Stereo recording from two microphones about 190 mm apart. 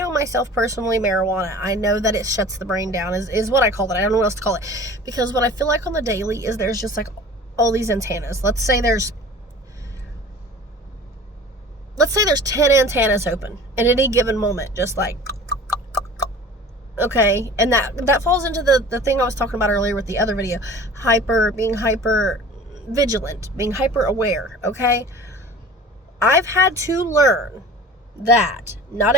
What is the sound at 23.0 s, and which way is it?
Speech, 15° right (ahead or behind).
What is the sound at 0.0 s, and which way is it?
Speech, 15° right (ahead or behind).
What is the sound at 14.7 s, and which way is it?
Speech, 15° right (ahead or behind).